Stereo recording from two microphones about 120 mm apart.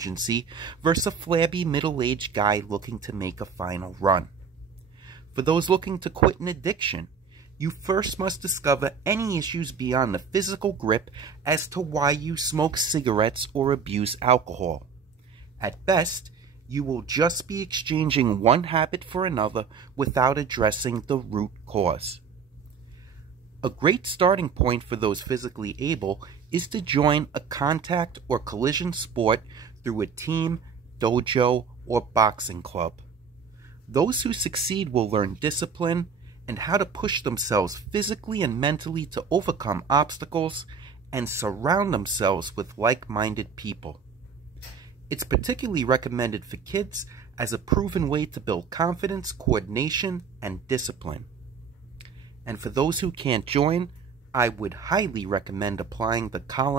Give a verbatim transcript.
agency versus a flabby middle-aged guy looking to make a final run. For those looking to quit an addiction, you first must discover any issues beyond the physical grip as to why you smoke cigarettes or abuse alcohol. At best, you will just be exchanging one habit for another without addressing the root cause. A great starting point for those physically able is to join a contact or collision sport through a team, dojo, or boxing club. Those who succeed will learn discipline and how to push themselves physically and mentally to overcome obstacles and surround themselves with like-minded people. It's particularly recommended for kids as a proven way to build confidence, coordination, and discipline. And for those who can't join, I would highly recommend applying the column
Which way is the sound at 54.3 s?
20° right (ahead or behind).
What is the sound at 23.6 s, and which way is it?
Speech, 40° right (ahead or behind).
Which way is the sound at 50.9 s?
50° right (ahead or behind).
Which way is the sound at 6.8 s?
45° right (ahead or behind).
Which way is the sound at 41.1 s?
25° right (ahead or behind).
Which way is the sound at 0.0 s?
35° right (ahead or behind).